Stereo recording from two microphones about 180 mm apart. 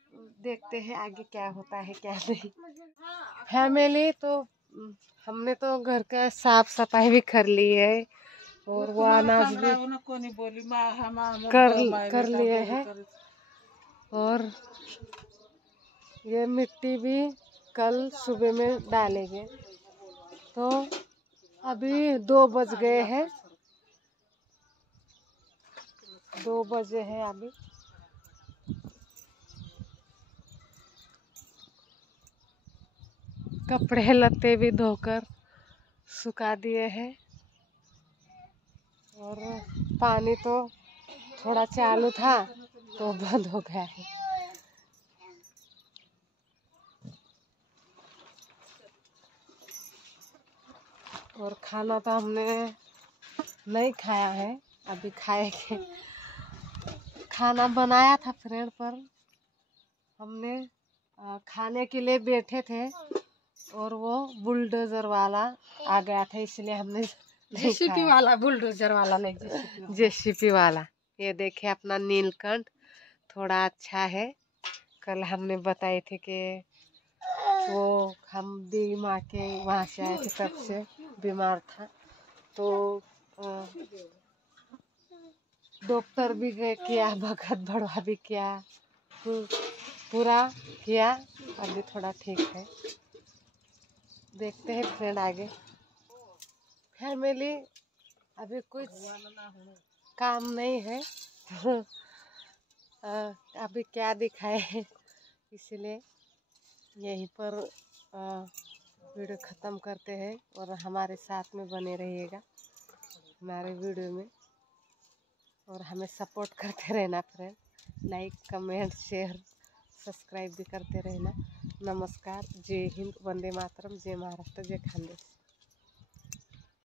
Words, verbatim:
देखते हैं आगे क्या होता है क्या नहीं। फैमिली तो हमने तो घर का साफ सफाई भी कर ली है और वो अनाज भी कर कर लिए है और ये मिट्टी भी कल सुबह में डालेंगे। तो अभी दो बज गए हैं, दो बजे हैं अभी। कपड़े लत्ते भी धोकर सुखा दिए हैं और पानी तो थोड़ा चालू था तो बंद हो गया है। और खाना तो हमने नहीं खाया है, अभी खाएंगे। खाना बनाया था फ्रेंड, पर हमने खाने के लिए बैठे थे और वो बुलडोजर वाला आ गया था, इसलिए हमने जेसीपी वाला, बुलडोजर वाला नहीं, जेसीपी वाला। ये देखे अपना नीलकंठ थोड़ा अच्छा है। कल हमने बताए थे कि वो हम देवी माँ के वहाँ से आए थे, तब से बीमार था, तो डॉक्टर भी गए किया, भगत बढ़वा भी किया, पूरा किया, अभी थोड़ा ठीक है। देखते हैं फ्रेंड आगे। फैमिली अभी कुछ काम नहीं है तो अभी क्या दिखाए, इसलिए यहीं पर वीडियो ख़त्म करते हैं और हमारे साथ में बने रहिएगा हमारे वीडियो में और हमें सपोर्ट करते रहना friend. Like comment share subscribe भी करते रहना। नमस्कार, जय हिंद, वंदे मातरम, जय महाराष्ट्र, जय खानदेश।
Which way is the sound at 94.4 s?
15° right (ahead or behind).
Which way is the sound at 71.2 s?
5° left (ahead or behind).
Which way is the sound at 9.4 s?
65° right (ahead or behind).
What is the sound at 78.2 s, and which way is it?
Speech, 15° right (ahead or behind).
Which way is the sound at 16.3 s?
20° right (ahead or behind).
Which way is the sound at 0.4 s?
10° right (ahead or behind).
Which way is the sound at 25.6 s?
55° left (ahead or behind).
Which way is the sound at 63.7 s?
15° right (ahead or behind).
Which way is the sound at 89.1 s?
35° right (ahead or behind).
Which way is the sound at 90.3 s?
30° right (ahead or behind).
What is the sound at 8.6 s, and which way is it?
Music, 45° right (ahead or behind).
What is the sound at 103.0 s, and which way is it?
Speech, 5° right (ahead or behind).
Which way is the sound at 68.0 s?
60° left (ahead or behind).